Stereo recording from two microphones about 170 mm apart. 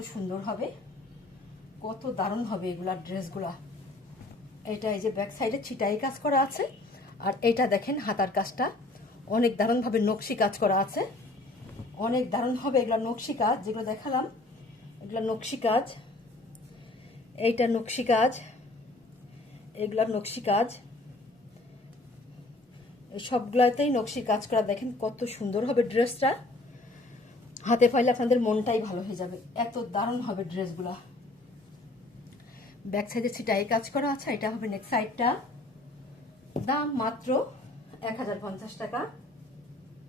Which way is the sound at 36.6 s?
50° left (ahead or behind).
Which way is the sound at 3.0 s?
55° left (ahead or behind).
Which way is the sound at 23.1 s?
30° left (ahead or behind).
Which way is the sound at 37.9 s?
35° left (ahead or behind).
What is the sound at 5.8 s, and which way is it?
A woman's voice, 60° left (ahead or behind).